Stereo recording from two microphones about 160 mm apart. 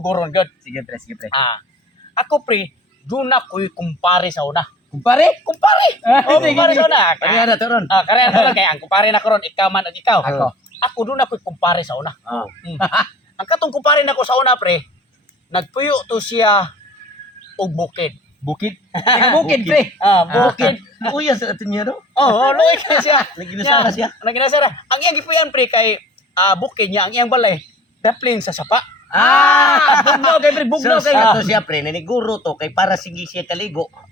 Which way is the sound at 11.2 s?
30° left (ahead or behind).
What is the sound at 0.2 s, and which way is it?
Speech, 25° left (ahead or behind).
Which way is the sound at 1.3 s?
30° left (ahead or behind).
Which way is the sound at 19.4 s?
5° left (ahead or behind).